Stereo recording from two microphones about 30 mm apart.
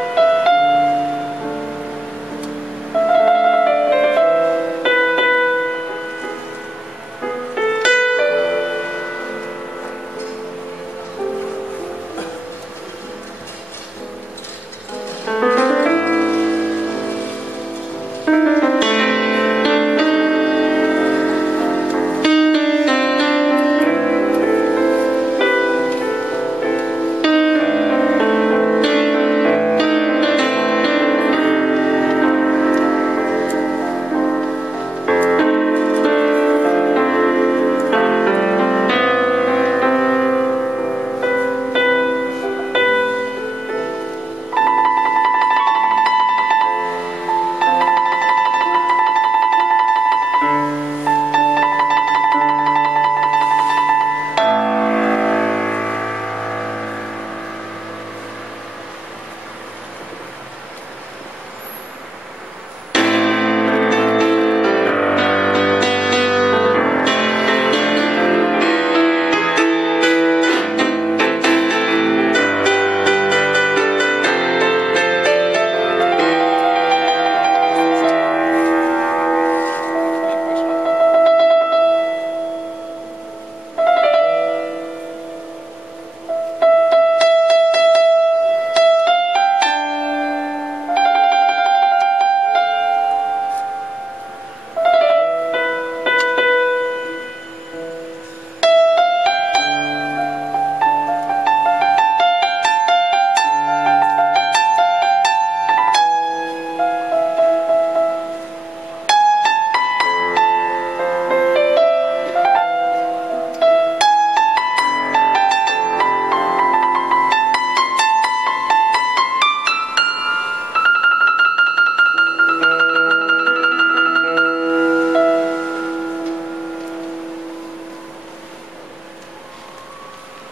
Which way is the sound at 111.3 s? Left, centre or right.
Centre.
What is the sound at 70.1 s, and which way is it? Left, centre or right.
Music, left.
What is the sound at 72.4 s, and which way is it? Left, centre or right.
Music, left.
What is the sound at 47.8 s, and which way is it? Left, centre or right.
Music, centre.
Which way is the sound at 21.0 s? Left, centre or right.
Left.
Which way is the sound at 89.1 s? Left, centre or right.
Right.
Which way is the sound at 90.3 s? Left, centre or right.
Centre.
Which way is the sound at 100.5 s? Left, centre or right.
Centre.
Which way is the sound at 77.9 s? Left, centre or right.
Left.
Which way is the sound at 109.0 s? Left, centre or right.
Centre.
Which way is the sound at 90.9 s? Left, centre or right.
Right.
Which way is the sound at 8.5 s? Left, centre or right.
Centre.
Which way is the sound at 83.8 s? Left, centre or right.
Centre.